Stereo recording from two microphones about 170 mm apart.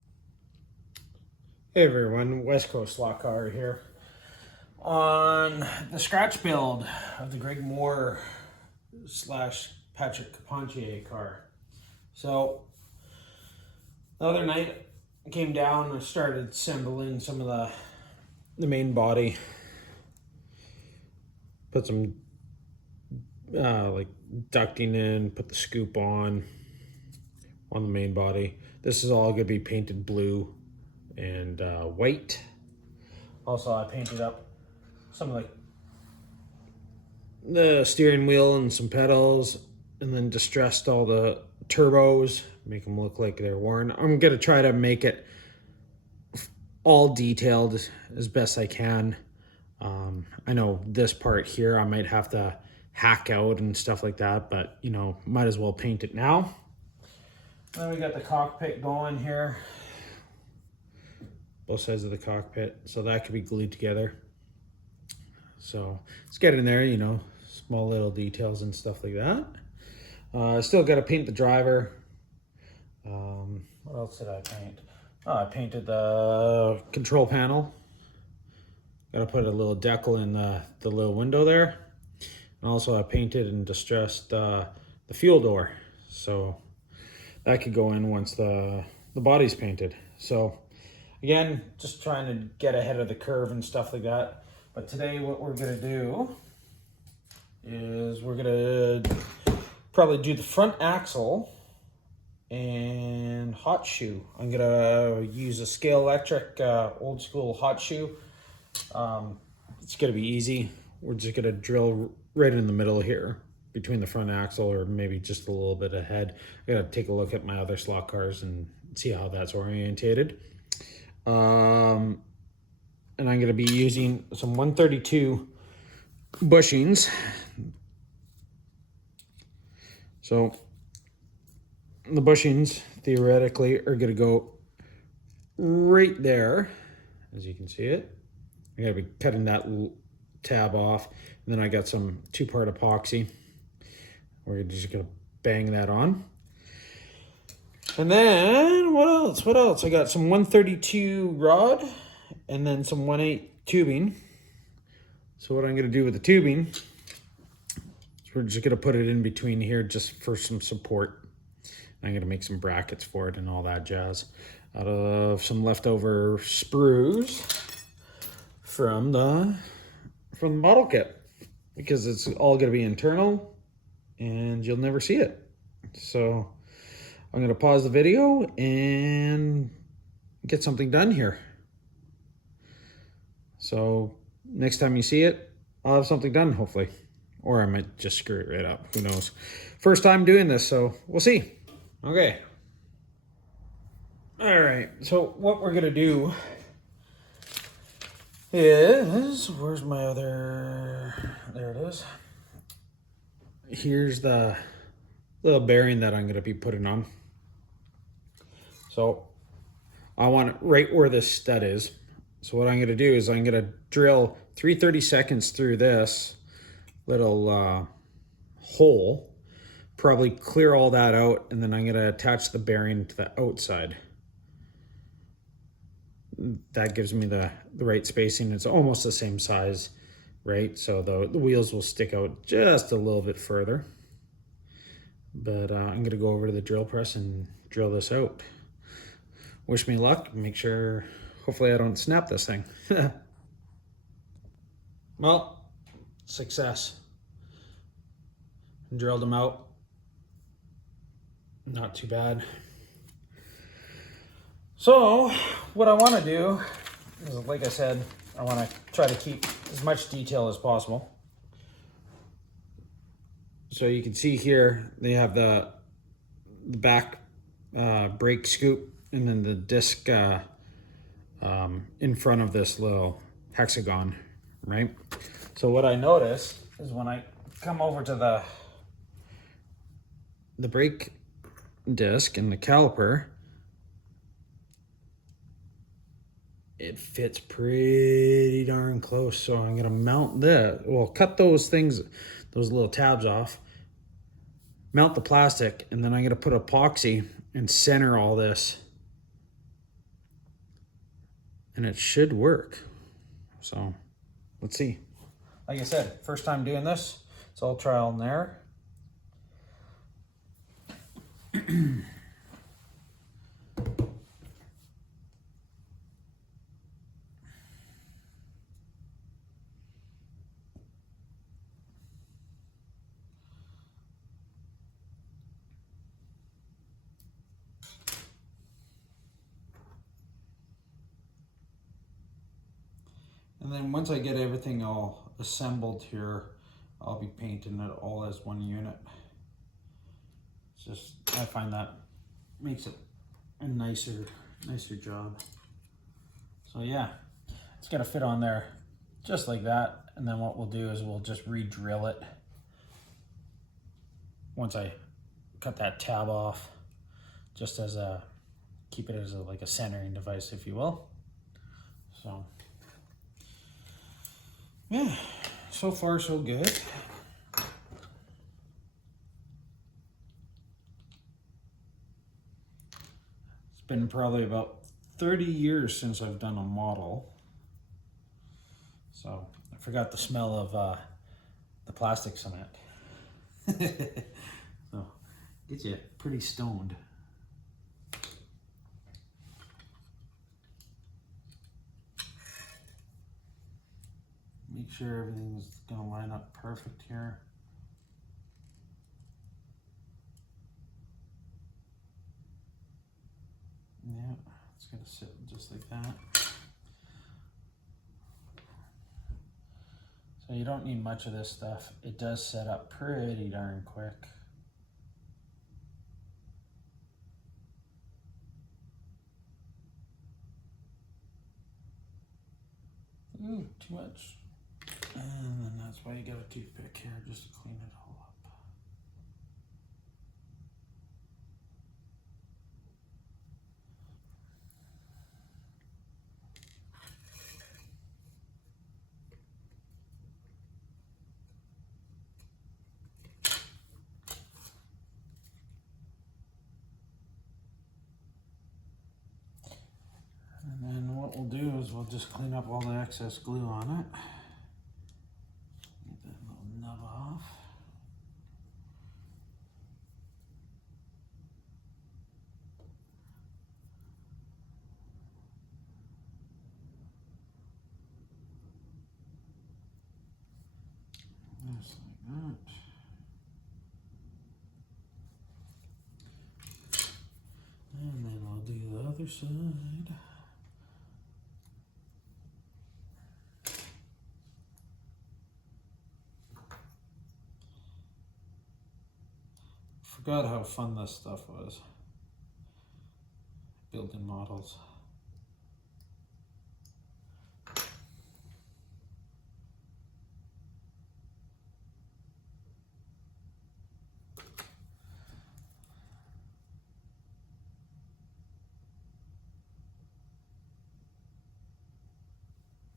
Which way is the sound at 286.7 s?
55° right (ahead or behind).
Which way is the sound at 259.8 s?
20° right (ahead or behind).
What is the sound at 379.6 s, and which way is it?
Speech, 35° right (ahead or behind).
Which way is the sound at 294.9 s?
60° right (ahead or behind).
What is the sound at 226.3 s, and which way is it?
Speech, 60° right (ahead or behind).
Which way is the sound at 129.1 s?
65° right (ahead or behind).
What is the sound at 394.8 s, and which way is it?
Speech, 15° right (ahead or behind).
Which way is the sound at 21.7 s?
60° right (ahead or behind).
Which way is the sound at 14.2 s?
35° right (ahead or behind).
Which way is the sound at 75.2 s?
5° right (ahead or behind).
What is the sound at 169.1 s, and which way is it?
Speech, 45° right (ahead or behind).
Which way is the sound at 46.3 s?
60° right (ahead or behind).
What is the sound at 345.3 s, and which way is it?
Cutlery, 10° right (ahead or behind).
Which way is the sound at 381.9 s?
35° right (ahead or behind).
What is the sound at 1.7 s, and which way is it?
Speech, 50° right (ahead or behind).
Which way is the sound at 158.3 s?
60° right (ahead or behind).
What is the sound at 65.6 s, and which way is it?
Speech, 60° right (ahead or behind).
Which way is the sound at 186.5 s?
60° right (ahead or behind).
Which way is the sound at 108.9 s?
15° right (ahead or behind).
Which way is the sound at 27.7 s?
60° right (ahead or behind).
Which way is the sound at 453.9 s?
30° right (ahead or behind).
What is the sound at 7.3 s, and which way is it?
Speech, 35° right (ahead or behind).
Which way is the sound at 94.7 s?
15° right (ahead or behind).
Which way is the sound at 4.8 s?
15° right (ahead or behind).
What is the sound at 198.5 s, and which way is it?
Speech, 25° right (ahead or behind).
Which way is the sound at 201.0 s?
35° right (ahead or behind).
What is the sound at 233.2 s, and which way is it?
Speech, 60° right (ahead or behind).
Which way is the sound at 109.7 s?
35° right (ahead or behind).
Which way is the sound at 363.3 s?
35° right (ahead or behind).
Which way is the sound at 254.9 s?
40° right (ahead or behind).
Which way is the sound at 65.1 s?
60° right (ahead or behind).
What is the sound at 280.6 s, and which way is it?
Speech, 60° right (ahead or behind).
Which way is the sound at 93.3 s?
40° right (ahead or behind).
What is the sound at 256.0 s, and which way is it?
Speech, 15° right (ahead or behind).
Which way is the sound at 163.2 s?
60° right (ahead or behind).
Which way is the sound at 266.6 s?
60° right (ahead or behind).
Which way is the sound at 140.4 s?
60° right (ahead or behind).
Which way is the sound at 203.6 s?
60° right (ahead or behind).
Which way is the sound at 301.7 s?
60° right (ahead or behind).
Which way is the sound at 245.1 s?
45° right (ahead or behind).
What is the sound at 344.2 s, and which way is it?
Speech, 10° right (ahead or behind).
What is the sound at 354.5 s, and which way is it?
Speech, 40° right (ahead or behind).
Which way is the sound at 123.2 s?
60° right (ahead or behind).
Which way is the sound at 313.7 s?
15° right (ahead or behind).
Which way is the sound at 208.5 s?
50° right (ahead or behind).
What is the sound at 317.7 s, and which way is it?
Snort, 30° right (ahead or behind).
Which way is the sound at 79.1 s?
60° right (ahead or behind).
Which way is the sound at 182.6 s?
60° right (ahead or behind).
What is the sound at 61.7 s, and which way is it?
Speech, 60° right (ahead or behind).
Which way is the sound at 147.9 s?
35° right (ahead or behind).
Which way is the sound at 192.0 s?
50° right (ahead or behind).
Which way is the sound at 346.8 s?
30° right (ahead or behind).